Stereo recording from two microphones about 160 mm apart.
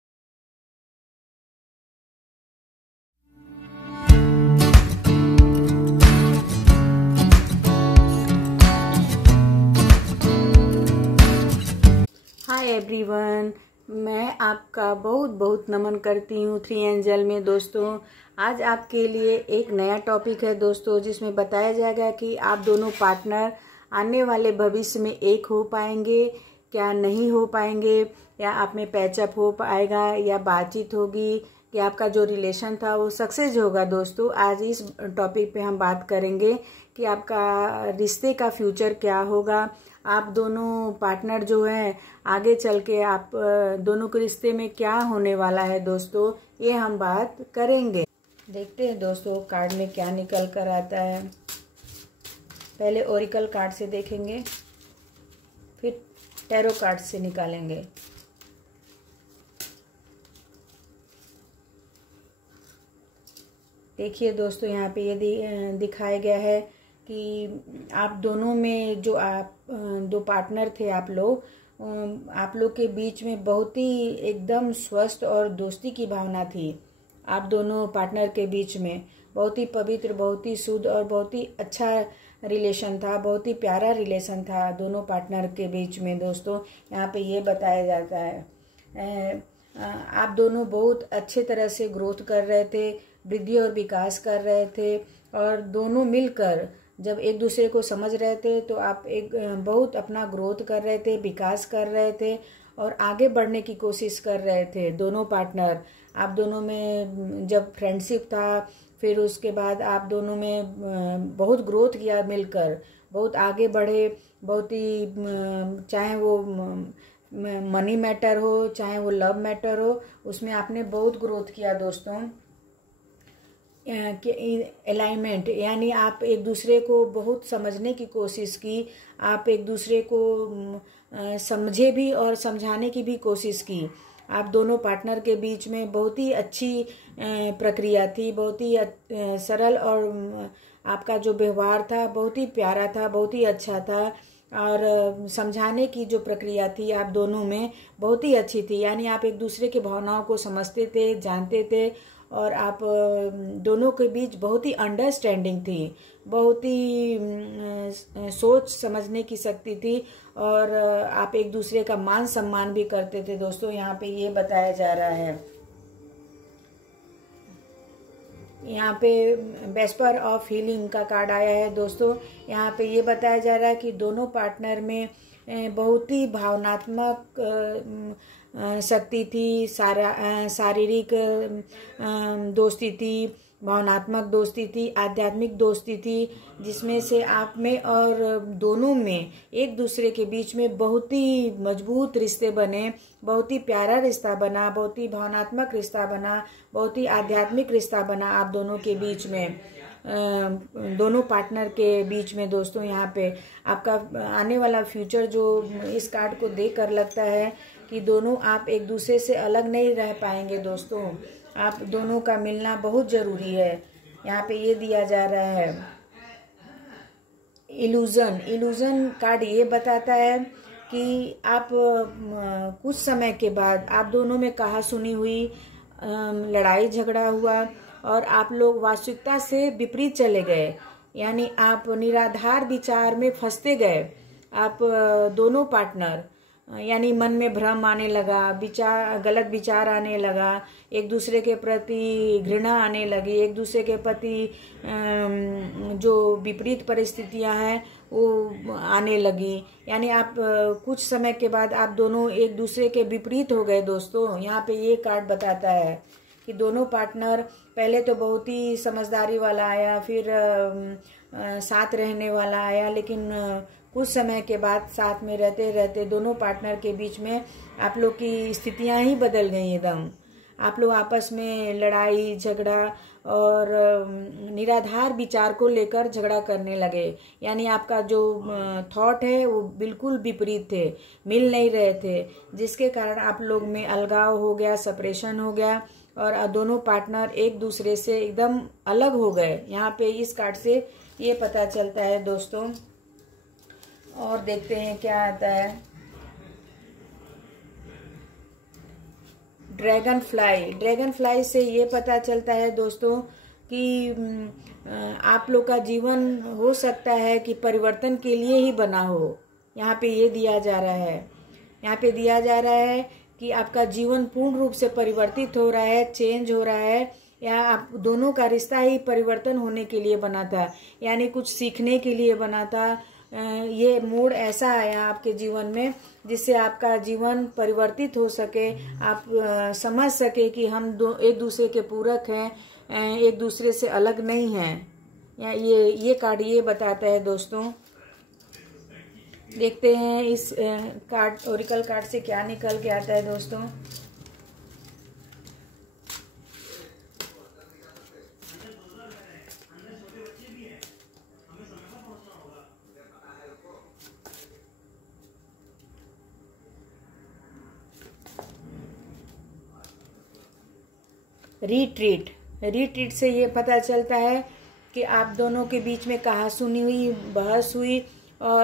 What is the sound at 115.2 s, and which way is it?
A woman's voice, 55° right (ahead or behind).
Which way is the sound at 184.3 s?
50° right (ahead or behind).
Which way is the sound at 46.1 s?
20° right (ahead or behind).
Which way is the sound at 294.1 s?
50° right (ahead or behind).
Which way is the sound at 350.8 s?
40° right (ahead or behind).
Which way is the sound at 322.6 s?
45° right (ahead or behind).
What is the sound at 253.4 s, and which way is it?
A woman's voice, 40° right (ahead or behind).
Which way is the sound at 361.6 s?
50° right (ahead or behind).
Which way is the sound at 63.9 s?
55° right (ahead or behind).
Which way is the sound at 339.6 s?
35° right (ahead or behind).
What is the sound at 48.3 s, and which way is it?
Speech, 55° right (ahead or behind).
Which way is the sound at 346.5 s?
35° right (ahead or behind).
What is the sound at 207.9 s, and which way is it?
A woman's voice, 55° right (ahead or behind).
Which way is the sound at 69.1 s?
50° right (ahead or behind).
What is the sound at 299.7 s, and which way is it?
Speech, 45° right (ahead or behind).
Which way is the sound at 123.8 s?
55° right (ahead or behind).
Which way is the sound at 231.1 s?
40° right (ahead or behind).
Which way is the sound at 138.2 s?
50° right (ahead or behind).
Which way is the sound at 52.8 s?
50° right (ahead or behind).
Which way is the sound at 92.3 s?
55° right (ahead or behind).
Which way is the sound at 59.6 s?
40° right (ahead or behind).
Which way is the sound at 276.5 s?
40° right (ahead or behind).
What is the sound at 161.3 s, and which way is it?
Speech, 45° right (ahead or behind).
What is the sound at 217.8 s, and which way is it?
A woman's voice, 55° right (ahead or behind).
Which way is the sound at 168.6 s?
50° right (ahead or behind).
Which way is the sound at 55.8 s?
55° right (ahead or behind).